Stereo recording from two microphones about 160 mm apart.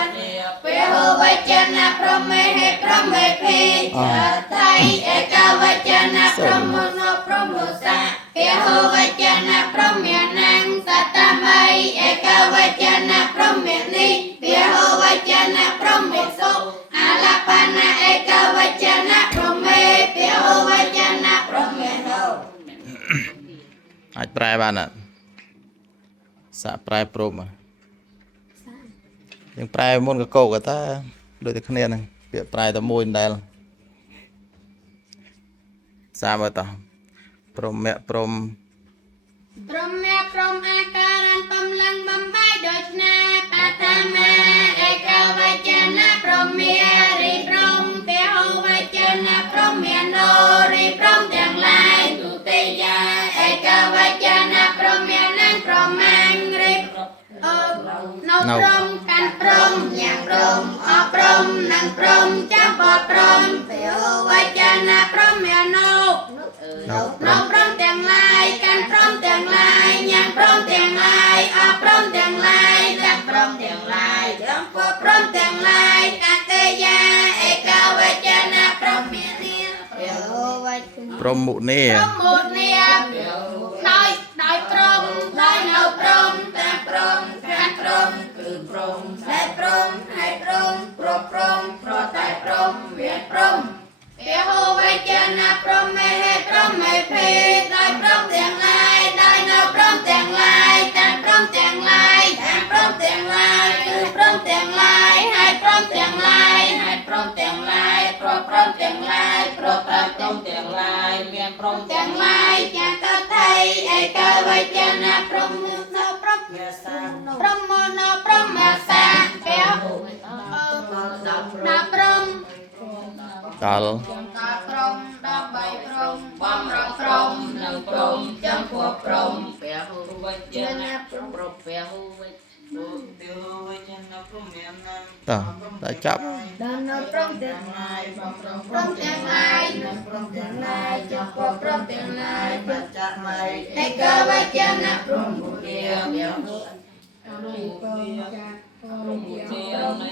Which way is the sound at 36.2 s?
15° left (ahead or behind).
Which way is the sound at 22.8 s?
5° left (ahead or behind).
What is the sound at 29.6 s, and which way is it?
Speech, centre (ahead or behind).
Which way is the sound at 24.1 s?
5° left (ahead or behind).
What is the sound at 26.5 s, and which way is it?
Speech, 5° left (ahead or behind).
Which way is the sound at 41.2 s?
40° right (ahead or behind).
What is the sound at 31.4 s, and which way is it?
Speech, 15° left (ahead or behind).